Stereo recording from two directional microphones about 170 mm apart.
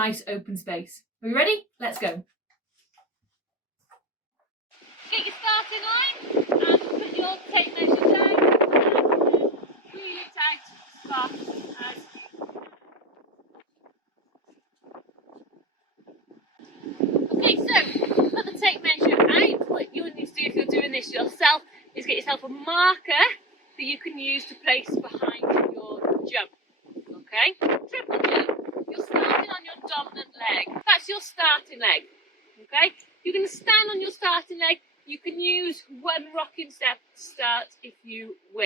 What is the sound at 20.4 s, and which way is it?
A woman's voice, centre (ahead or behind).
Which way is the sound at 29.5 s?
Centre (ahead or behind).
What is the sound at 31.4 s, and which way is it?
A woman's voice, 10° left (ahead or behind).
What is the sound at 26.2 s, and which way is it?
Speech, centre (ahead or behind).